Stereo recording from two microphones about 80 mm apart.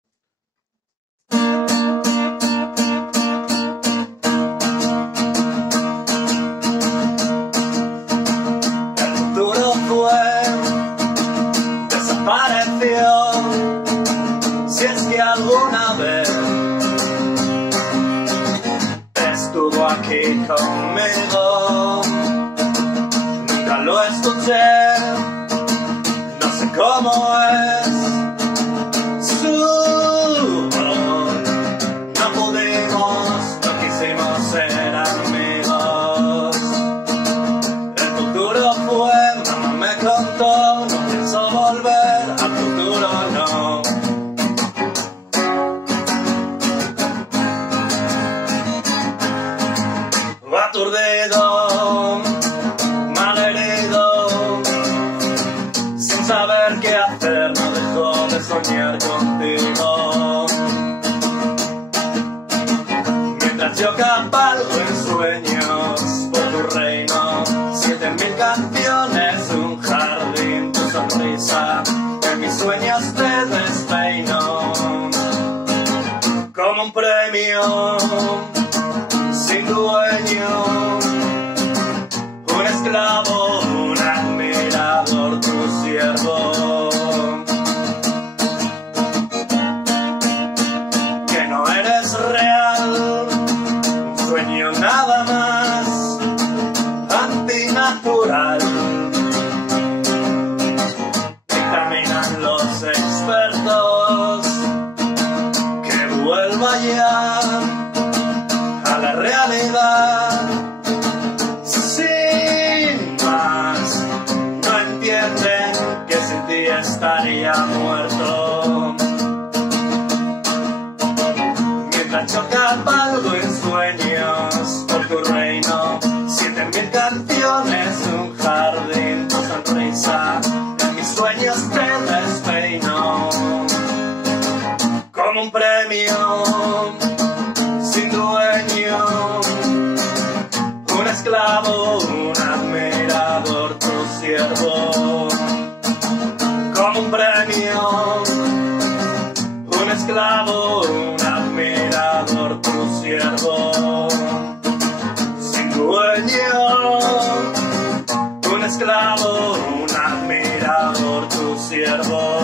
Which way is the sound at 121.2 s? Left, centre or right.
Left.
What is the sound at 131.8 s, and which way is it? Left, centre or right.
Music, left.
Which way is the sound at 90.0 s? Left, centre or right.
Left.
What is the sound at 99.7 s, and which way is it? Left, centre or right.
Music, left.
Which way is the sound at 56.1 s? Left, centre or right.
Left.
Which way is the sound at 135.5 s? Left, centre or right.
Left.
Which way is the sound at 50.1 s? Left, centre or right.
Left.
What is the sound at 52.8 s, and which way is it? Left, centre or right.
Music, left.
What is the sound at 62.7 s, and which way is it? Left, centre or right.
Music, left.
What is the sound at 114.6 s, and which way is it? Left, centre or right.
Music, left.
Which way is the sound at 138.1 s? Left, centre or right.
Left.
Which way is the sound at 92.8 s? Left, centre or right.
Left.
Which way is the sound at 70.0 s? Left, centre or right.
Left.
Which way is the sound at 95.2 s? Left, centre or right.
Left.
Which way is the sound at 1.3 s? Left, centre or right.
Left.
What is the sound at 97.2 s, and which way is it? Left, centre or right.
Music, left.